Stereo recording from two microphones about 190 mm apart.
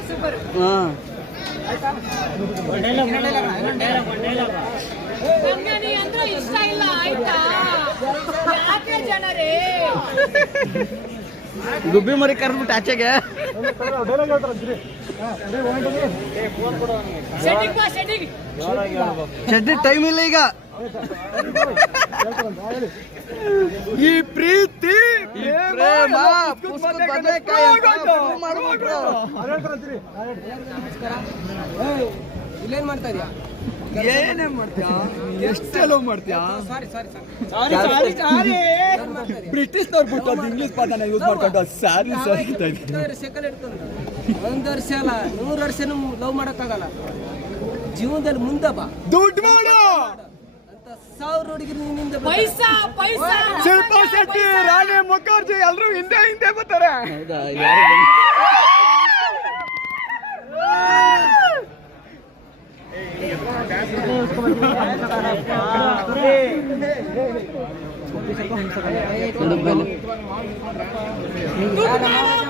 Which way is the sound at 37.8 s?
30° left (ahead or behind).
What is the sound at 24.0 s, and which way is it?
Speech, 40° left (ahead or behind).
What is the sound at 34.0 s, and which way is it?
Speech, 45° left (ahead or behind).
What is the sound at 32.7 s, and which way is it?
Speech, centre (ahead or behind).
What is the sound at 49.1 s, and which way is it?
Speech, 45° left (ahead or behind).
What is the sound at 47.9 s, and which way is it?
A man's voice, centre (ahead or behind).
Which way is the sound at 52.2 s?
25° right (ahead or behind).